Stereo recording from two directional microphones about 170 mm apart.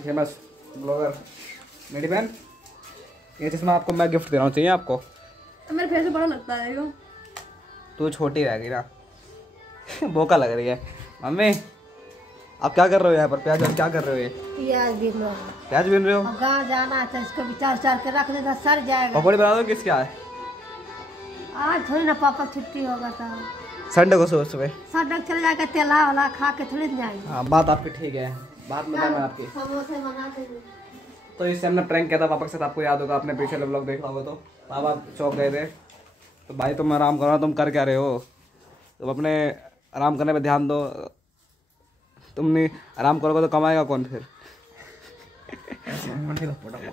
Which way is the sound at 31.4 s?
20° right (ahead or behind).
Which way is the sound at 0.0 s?
15° right (ahead or behind).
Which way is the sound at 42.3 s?
Centre (ahead or behind).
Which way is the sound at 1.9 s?
15° right (ahead or behind).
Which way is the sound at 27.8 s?
25° right (ahead or behind).